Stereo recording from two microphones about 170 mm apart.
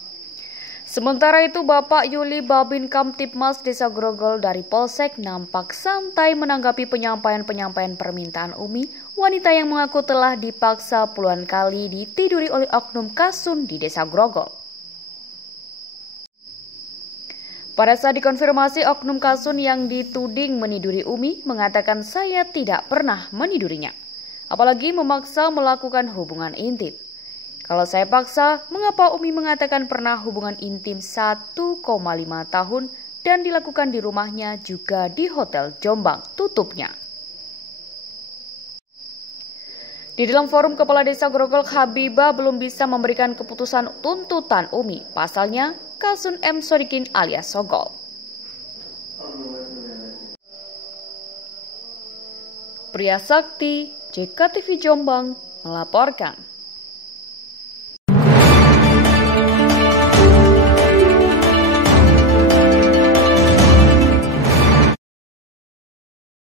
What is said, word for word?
Sementara itu, Bapak Yuli Babin Kamtibmas Desa Grogol dari Polsek nampak santai menanggapi penyampaian-penyampaian permintaan Umi, wanita yang mengaku telah dipaksa puluhan kali ditiduri oleh oknum Kasun di Desa Grogol. Pada saat dikonfirmasi, oknum Kasun yang dituding meniduri Umi mengatakan saya tidak pernah menidurinya, apalagi memaksa melakukan hubungan intim. Kalau saya paksa, mengapa Umi mengatakan pernah hubungan intim satu koma lima tahun dan dilakukan di rumahnya juga di Hotel Jombang, tutupnya. Di dalam forum Kepala Desa Grogol, Habibah belum bisa memberikan keputusan tuntutan Umi. Pasalnya, Kasun M. Sodikin alias Sogol. Pria Sakti, J K T V Jombang, melaporkan.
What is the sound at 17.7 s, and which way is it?
Speech, 20° left (ahead or behind).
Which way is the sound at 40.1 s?
25° left (ahead or behind).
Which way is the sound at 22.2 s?
20° left (ahead or behind).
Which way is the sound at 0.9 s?
15° left (ahead or behind).